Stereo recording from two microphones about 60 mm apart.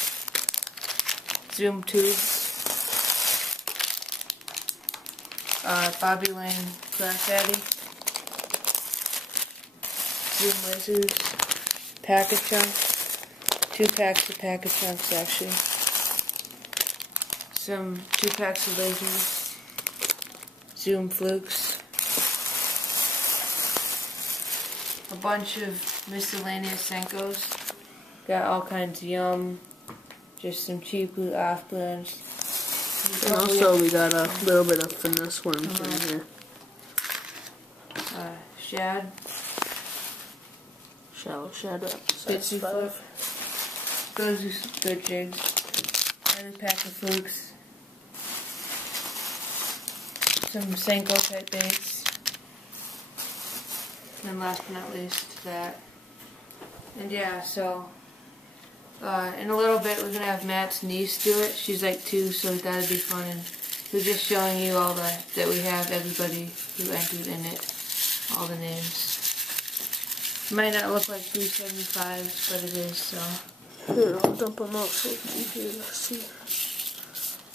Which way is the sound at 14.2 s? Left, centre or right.
Centre.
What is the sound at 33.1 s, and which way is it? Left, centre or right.
Speech, centre.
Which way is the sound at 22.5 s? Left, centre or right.
Left.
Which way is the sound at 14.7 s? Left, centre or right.
Left.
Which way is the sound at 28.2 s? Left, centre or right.
Centre.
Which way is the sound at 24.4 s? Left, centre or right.
Centre.